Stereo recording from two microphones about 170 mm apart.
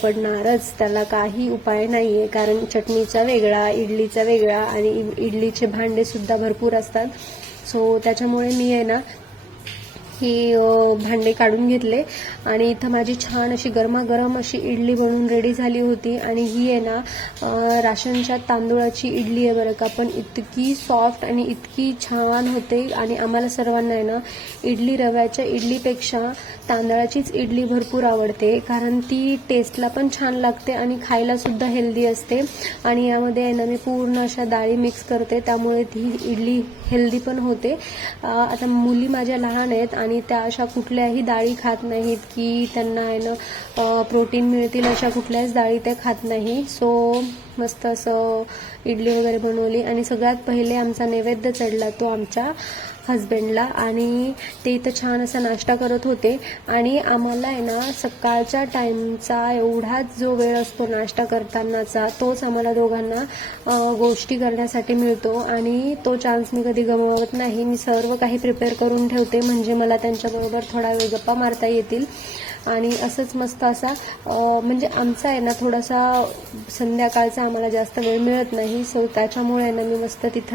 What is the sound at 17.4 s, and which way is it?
A woman's voice, 40° right (ahead or behind).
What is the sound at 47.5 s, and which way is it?
A woman's voice, 45° right (ahead or behind).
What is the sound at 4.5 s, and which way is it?
A woman's voice, 45° right (ahead or behind).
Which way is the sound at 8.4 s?
45° right (ahead or behind).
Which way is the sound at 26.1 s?
40° right (ahead or behind).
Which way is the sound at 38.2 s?
35° right (ahead or behind).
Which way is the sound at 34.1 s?
35° right (ahead or behind).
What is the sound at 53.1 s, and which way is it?
A woman's voice, 40° right (ahead or behind).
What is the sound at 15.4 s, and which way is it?
A woman's voice, 30° right (ahead or behind).